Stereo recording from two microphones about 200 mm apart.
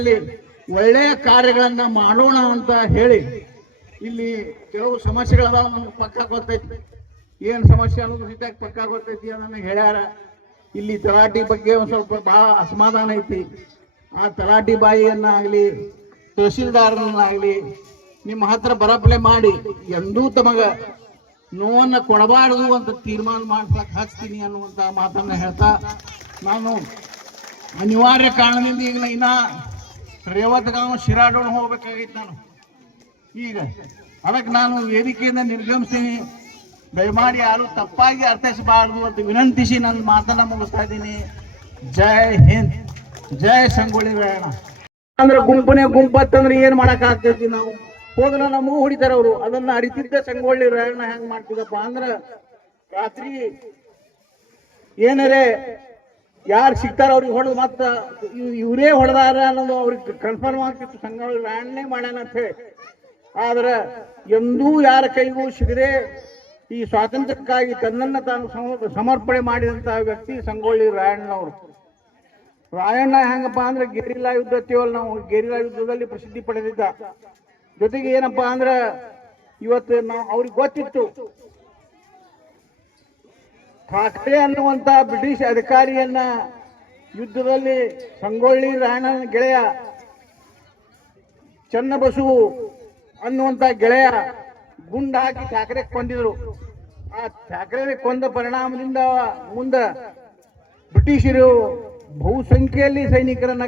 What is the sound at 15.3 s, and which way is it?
A man's voice, 40° right (ahead or behind).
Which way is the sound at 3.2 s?
55° right (ahead or behind).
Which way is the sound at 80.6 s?
50° right (ahead or behind).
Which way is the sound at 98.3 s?
50° right (ahead or behind).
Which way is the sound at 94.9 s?
50° right (ahead or behind).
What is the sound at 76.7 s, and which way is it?
A man's voice, 55° right (ahead or behind).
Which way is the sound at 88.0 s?
55° right (ahead or behind).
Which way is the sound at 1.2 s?
90° right.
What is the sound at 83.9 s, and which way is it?
A man's voice, 50° right (ahead or behind).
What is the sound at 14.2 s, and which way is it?
A man's voice, 90° right.